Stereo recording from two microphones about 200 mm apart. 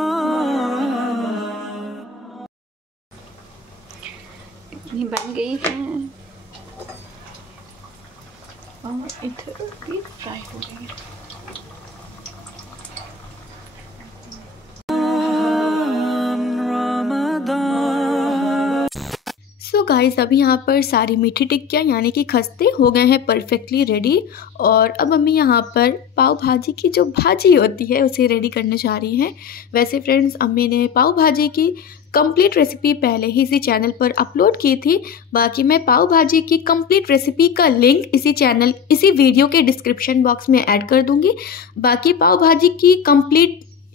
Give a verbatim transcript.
इतनी बन गई है और इधर भी फ्राई हो गई है। तो गाइस अभी यहाँ पर सारी मीठी टिक्कियाँ यानी कि खस्ते हो गए हैं परफेक्टली रेडी। और अब मम्मी यहाँ पर पाव भाजी की जो भाजी होती है उसे रेडी करने जा रही हैं। वैसे फ्रेंड्स अम्मी ने पाव भाजी की कंप्लीट रेसिपी पहले ही इसी चैनल पर अपलोड की थी। बाकी मैं पाव भाजी की कंप्लीट रेसिपी का लिंक इसी चैनल इसी वीडियो के डिस्क्रिप्शन बॉक्स में ऐड कर दूँगी। बाकी पाव भाजी की कंप्लीट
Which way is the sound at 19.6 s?
50° left (ahead or behind).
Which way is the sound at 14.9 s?
Centre (ahead or behind).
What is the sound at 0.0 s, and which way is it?
Music, centre (ahead or behind).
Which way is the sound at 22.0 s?
50° left (ahead or behind).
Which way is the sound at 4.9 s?
5° right (ahead or behind).